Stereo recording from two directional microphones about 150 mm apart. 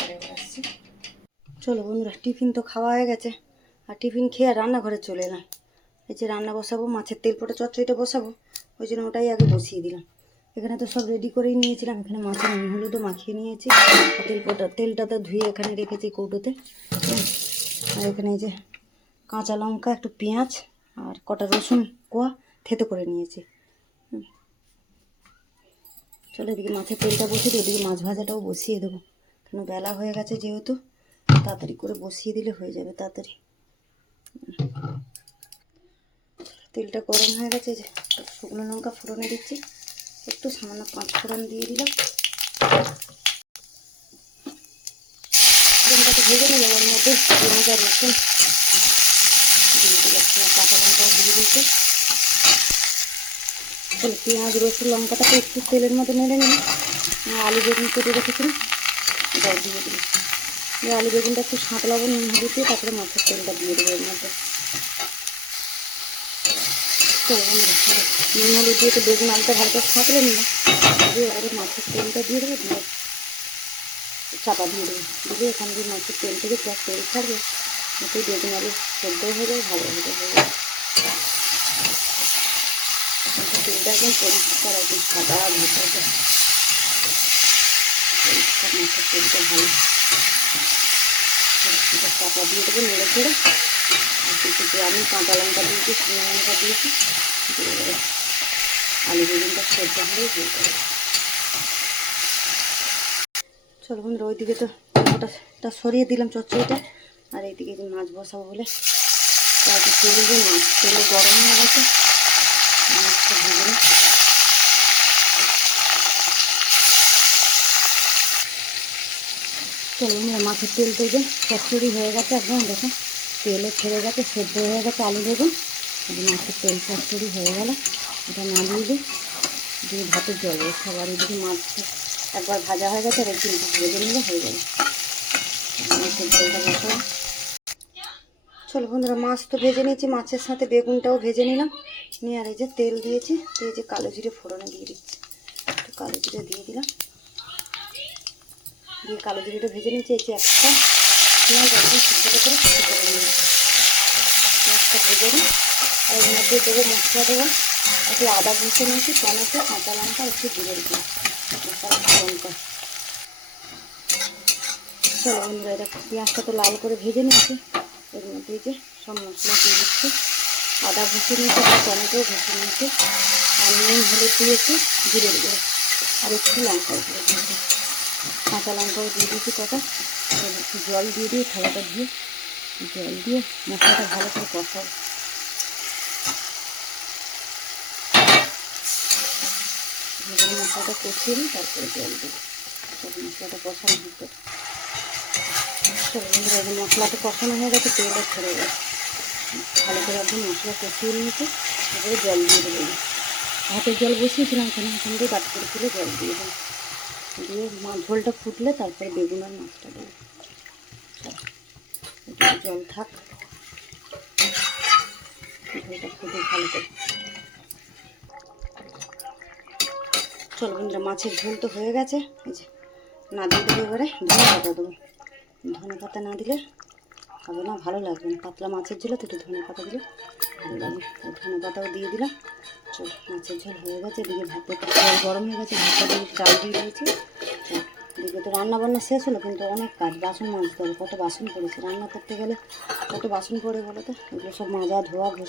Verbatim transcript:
চলে আসছি। চলো বন্ধুরা, টিফিন তো খাওয়া হয়ে গেছে, আর টিফিন খেয়ে রান্নাঘরে চলে এলাম। এই যে রান্না বসাবো, মাছের তেল পোটা চচ্চড়িটা বসাবো, ওই জন্য ওটাই আগে বসিয়ে দিলাম। এখানে তো সব রেডি করেই নিয়েছিলাম। এখানে মাছের নুন হলুদও মাখিয়ে নিয়েছি, তেল পোটা তেলটা তো ধুয়ে এখানে রেখেছি কৌটোতে। আর এখানে এই যে কাঁচা লঙ্কা, একটু পেঁয়াজ আর কটা রসুন কোয়া থেতো করে নিয়েছি। চলো এদিকে মাছের তেলটা বসিয়ে দিই, এদিকে মাছ ভাজাটাও বসিয়ে দেবো, কেন বেলা হয়ে গেছে যেহেতু, তাড়াতাড়ি করে বসিয়ে দিলে হয়ে যাবে তাড়াতাড়ি। তেলটা গরম হয়ে গেছে, যে শুকনো লঙ্কা ফোড়নে দিচ্ছি, একটু সামান্য পাঁচ ফোড়ন দিয়ে দিলাম। ফোড়নটাকে ভেজে নিয়ে যাওয়ার মধ্যে পেঁয়াজ আর রসুন দিয়ে দিলাম, কাঁচা লঙ্কাও দিয়ে দিচ্ছে। চলো পেঁয়াজ রসুন লঙ্কাটাকে একটু তেলের মধ্যে নেড়ে নিই। আলু বেগুন কেটে রেখেছিলাম, এটাও দিয়ে দিলাম। আলু বেগুনটা একটু সাঁত লবণ নুন হলুদ দিয়ে তারপরে মাছের তেলটা দিয়ে দেবো এর মধ্যে। নুন হলুদ দিয়ে তো বেগুন আলুটা ভালো করে সাঁতলে নিলাম, দিয়ে এবারে মাছের তেলটা দিয়ে দেবো, দিয়ে চাপা দিয়ে দেবো। দিয়ে এখান দিয়ে মাছের তেল থেকে যা তেল ছাড়বে, এতে বেগুন আলু সেদ্ধ হয়ে যাবে, ভালো হয়ে যাবে। তেলটা একদম পরিষ্কার, একদম সাদা ভেতরটা পরিষ্কার, মাছের তেলটা ভালো। চাপা দিয়ে দেবো নেড়ে ছেড়ে, আর কিছু আমি কাঁচা লঙ্কা দিয়েছি, শুকনো লঙ্কা দিয়েছি, দিয়ে দেবো। আলু বেগুনটা সেদ্ধ হলেই দিয়ে দেবো। চলো বন্ধুরা, ওইদিকে তো ওটা সরিয়ে দিলাম চচ্চড়িটা, আর এইদিকে যে মাছ বসাবো বলে তারপর তেল দিয়ে মাছ তেলে গরম হয়ে গেছে, মাছটা ভেজে নিই। চলো বন্ধুরা, মাছের তেলটা যে চচ্চড়ি হয়ে গেছে একদম, দেখো তেলে ছেড়ে গেছে, সেদ্ধ হয়ে গেছে আলু বেগুন, মাছের তেল চচ্চড়ি হয়ে গেল। এটা নামিয়ে দিই, দিয়ে ভাতের জল বসাবো। আর এদিকে মাছটা একবার ভাজা হয়ে গেছে, আর একটু ভেজে নিলে হয়ে যাবে। মাছের জলটা বসাবো। চলো বন্ধুরা, মাছ তো ভেজে নিয়েছি, মাছের সাথে বেগুনটাও ভেজে নিলাম। নিয়ে আর এই যে তেল দিয়েছি, দিয়ে যে কালো জিরে ফোড়নে দিয়ে দিচ্ছি, একটু কালো জিরে দিয়ে দিলাম। দিয়ে কালো জিরেটা ভেজে নিয়েছি। এই যে একটা পেঁয়াজ একদম সিদ্ধ করে সিদ্ধ করে নিয়েছি, পেঁয়াজটা ভেজে নিই। আর এর মধ্যে দেবো মশলা, দেবো একটু আদা ঘষে নিয়েছি, টমেটো, কাঁচা লঙ্কা, একটু জিরে দিই, লঙ্কা। চলো বন্ধুরা, এটা পেঁয়াজটা তো লাল করে ভেজে নিয়েছি, এর মধ্যে যে সব মশলা দিয়ে দিচ্ছি। আদা ঘষে নিয়েছি, টমেটো ঘষে নিয়েছি, আর নুন হলুদ দিয়েছি, জিরে গুঁড়ো, আর একটু লঙ্কা গুঁড়ো দিয়েছি, কাঁচা লঙ্কাও দিয়ে দিয়েছি কটা। একটু জল দিয়ে দিয়ে থালাটা দিয়ে জল দিয়ে মশলাটা ভালো করে কষাবো। মশলাটা কষিয়ে নিই, তারপরে জল দিই, সব মশলাটা কষানো হতো। চলো বন্ধুরা, এই মশলাটা কষানো হয়ে গেছে, তেলটা ছেড়ে গেছে, ভালো করে একদম মশলা কষিয়ে নিয়েছে। তারপরে জল দিয়ে দেবো, ভাতের জল বসিয়েছিলাম এখানে, এখান দিয়ে বাটি করে তুলে জল দিয়ে দেবো। দিয়ে মাছ ঝোলটা ফুটলে তারপরে বেগুন আর মাছটা দেবো। জল থাক, ঝোলটা ফুটে ভালো করে। চলো বন্ধুরা, মাছের ঝোল তো হয়ে গেছে। এই যে না দিয়ে দেবো এবারে ধনে পাতা দেবো। ধনে পাতা না দিলে হবে না, ভালো লাগবে না। পাতলা মাছের ঝোলে তো একটু ধনে পাতা দিলে ভালো লাগবে। ধনে পাতাও দিয়ে দিলাম। চলো, মাছের ঝোল হয়ে গেছে। এদিকে ভাতের জল গরম হয়ে গেছে, ভাতের দিয়ে চাল দিয়ে দিয়েছি। এদিকে তো রান্না বান্না শেষ হলো, কিন্তু অনেক কাজ, বাসন মাজতে হবে। কত বাসন পড়েছে, রান্না করতে গেলে কত বাসন পড়ে বলো তো। এগুলো সব মাজা ধোয়া ঘষা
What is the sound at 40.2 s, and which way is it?
Speech, 5° left (ahead or behind).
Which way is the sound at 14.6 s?
15° right (ahead or behind).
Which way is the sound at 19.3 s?
5° left (ahead or behind).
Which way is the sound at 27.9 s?
25° right (ahead or behind).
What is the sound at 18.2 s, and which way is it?
Speech, 25° right (ahead or behind).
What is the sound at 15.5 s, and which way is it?
Speech, centre (ahead or behind).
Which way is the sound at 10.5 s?
20° right (ahead or behind).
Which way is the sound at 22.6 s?
10° right (ahead or behind).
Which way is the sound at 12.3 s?
5° right (ahead or behind).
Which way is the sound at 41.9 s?
Centre (ahead or behind).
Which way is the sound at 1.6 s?
20° right (ahead or behind).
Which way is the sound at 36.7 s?
Centre (ahead or behind).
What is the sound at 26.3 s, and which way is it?
Speech, 45° right (ahead or behind).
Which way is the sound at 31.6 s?
20° right (ahead or behind).